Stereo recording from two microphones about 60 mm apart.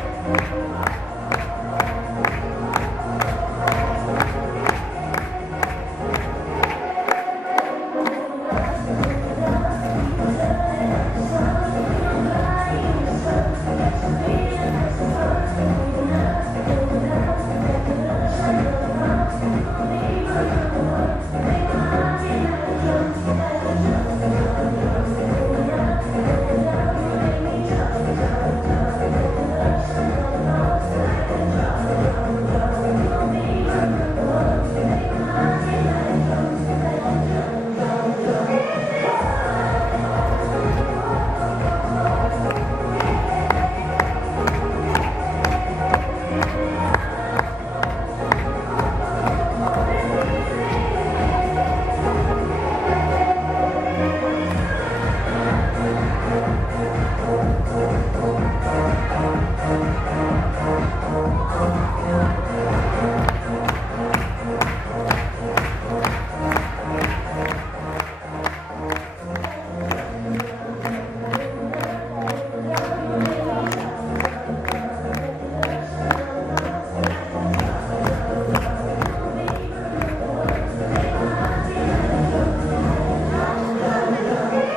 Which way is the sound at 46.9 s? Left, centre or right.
Left.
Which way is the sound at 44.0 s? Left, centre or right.
Left.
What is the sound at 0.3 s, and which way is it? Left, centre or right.
Music, left.